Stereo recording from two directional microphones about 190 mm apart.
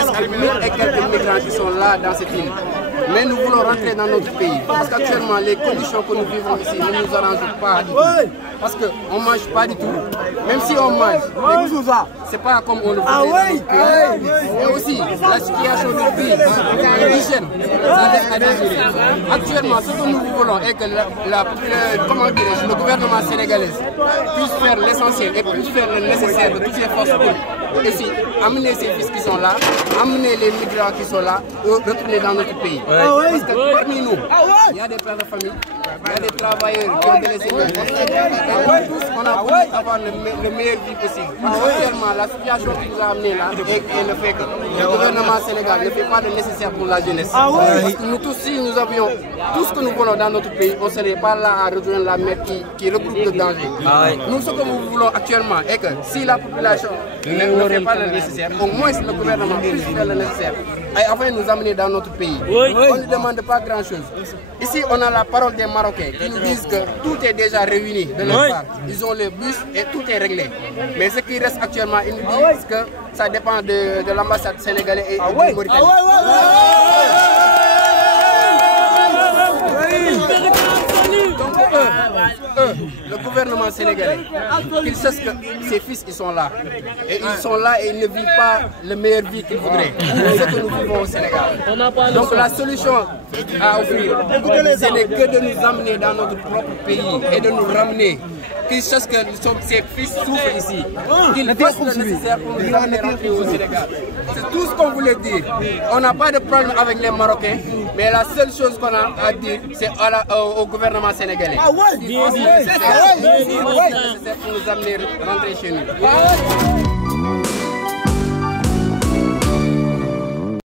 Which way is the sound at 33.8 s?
35° left (ahead or behind).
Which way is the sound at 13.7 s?
60° left (ahead or behind).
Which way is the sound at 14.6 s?
25° left (ahead or behind).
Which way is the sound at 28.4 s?
35° left (ahead or behind).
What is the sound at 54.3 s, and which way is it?
Speech, 25° left (ahead or behind).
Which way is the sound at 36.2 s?
60° left (ahead or behind).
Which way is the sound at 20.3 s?
25° left (ahead or behind).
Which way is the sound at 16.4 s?
60° left (ahead or behind).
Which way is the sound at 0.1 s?
10° left (ahead or behind).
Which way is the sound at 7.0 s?
25° left (ahead or behind).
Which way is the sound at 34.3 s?
55° left (ahead or behind).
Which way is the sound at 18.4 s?
55° left (ahead or behind).